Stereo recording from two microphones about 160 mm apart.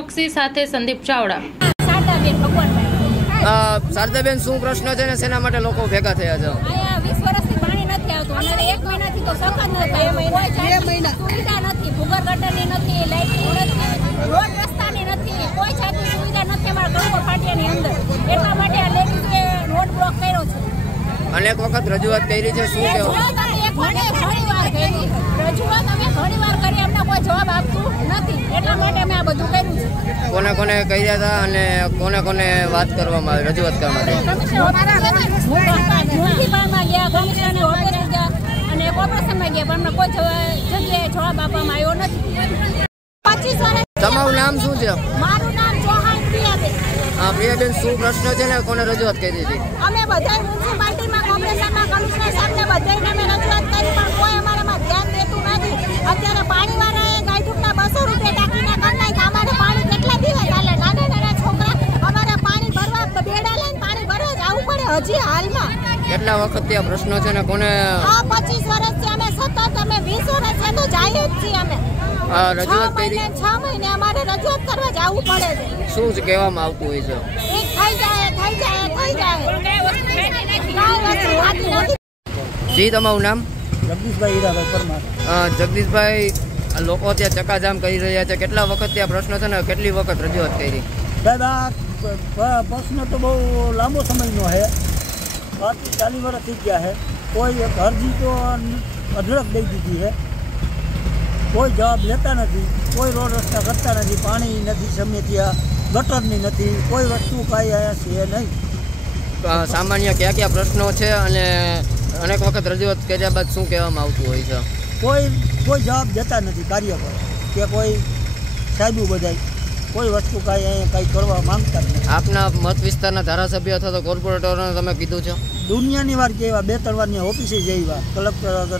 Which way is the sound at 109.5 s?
5° left (ahead or behind).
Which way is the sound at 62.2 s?
35° left (ahead or behind).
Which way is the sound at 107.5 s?
20° left (ahead or behind).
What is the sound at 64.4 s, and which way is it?
Vehicle, 35° left (ahead or behind).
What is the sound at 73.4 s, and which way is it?
Speech, 30° left (ahead or behind).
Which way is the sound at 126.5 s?
15° left (ahead or behind).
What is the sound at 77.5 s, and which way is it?
Vehicle, 35° left (ahead or behind).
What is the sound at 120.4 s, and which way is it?
Speech, 15° left (ahead or behind).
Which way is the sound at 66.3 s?
Centre (ahead or behind).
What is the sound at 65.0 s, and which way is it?
Speech, 35° left (ahead or behind).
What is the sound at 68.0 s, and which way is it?
Speech, 35° left (ahead or behind).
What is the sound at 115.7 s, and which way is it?
Speech, 10° left (ahead or behind).